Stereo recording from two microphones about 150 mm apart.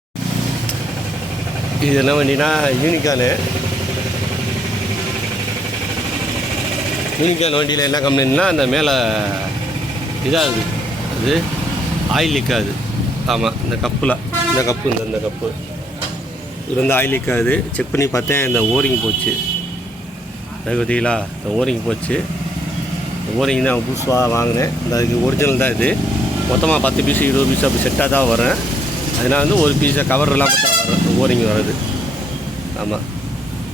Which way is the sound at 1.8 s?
Centre (ahead or behind).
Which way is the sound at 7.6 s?
25° left (ahead or behind).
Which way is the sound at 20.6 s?
5° left (ahead or behind).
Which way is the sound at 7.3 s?
45° left (ahead or behind).